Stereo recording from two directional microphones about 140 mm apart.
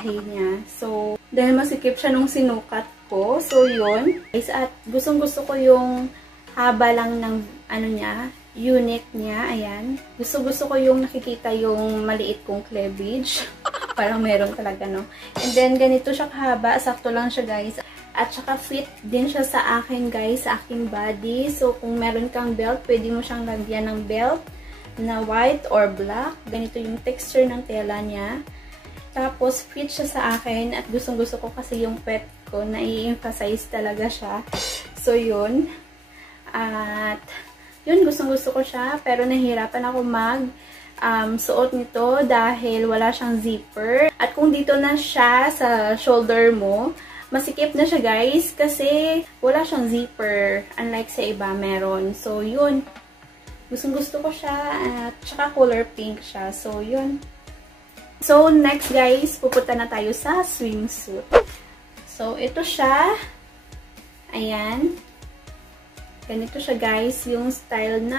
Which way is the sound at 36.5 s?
10° right (ahead or behind).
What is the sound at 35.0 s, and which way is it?
A woman's voice, 15° right (ahead or behind).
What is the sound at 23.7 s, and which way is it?
A woman's voice, 5° right (ahead or behind).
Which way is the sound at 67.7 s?
15° right (ahead or behind).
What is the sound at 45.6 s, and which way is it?
A woman's voice, 10° right (ahead or behind).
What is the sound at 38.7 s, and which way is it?
A woman's voice, 10° right (ahead or behind).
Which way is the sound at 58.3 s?
15° right (ahead or behind).